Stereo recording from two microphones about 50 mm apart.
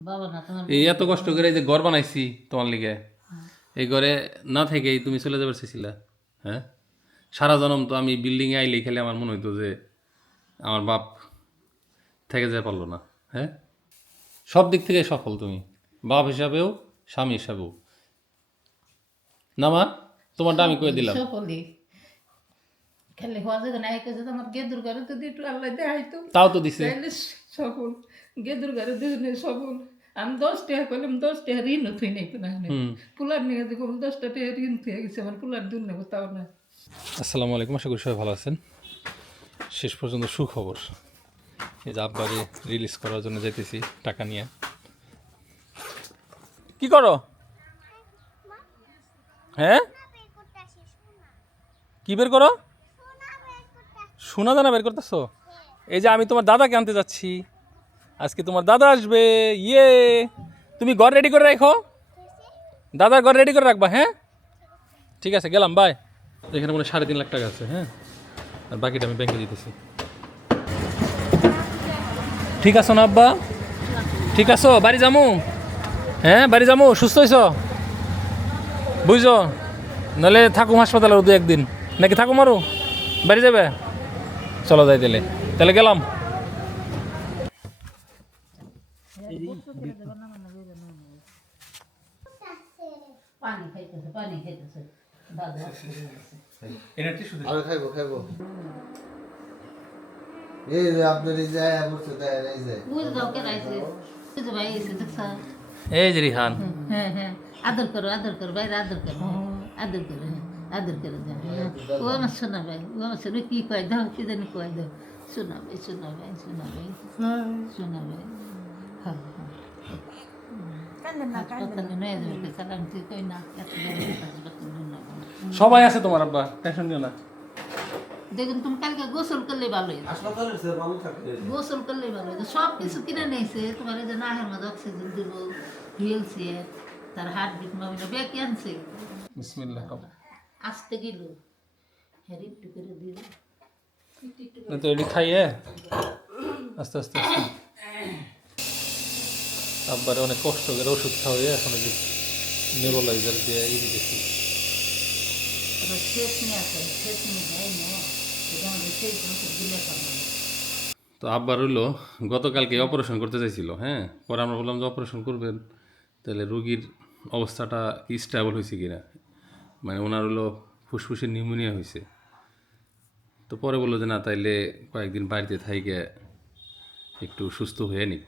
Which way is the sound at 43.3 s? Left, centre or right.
Centre.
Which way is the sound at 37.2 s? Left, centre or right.
Centre.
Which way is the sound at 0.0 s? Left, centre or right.
Centre.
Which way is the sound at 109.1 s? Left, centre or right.
Centre.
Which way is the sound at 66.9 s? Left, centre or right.
Centre.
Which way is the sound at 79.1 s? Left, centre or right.
Centre.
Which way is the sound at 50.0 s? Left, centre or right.
Centre.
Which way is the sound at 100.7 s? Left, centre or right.
Right.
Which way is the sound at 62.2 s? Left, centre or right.
Centre.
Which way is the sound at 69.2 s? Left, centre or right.
Centre.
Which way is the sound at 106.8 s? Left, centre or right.
Left.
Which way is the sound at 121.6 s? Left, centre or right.
Centre.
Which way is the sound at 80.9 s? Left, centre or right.
Left.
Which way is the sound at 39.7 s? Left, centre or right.
Centre.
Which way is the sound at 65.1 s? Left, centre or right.
Centre.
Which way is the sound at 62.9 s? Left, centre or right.
Centre.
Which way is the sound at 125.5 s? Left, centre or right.
Centre.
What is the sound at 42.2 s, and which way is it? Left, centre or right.
A woman's voice, centre.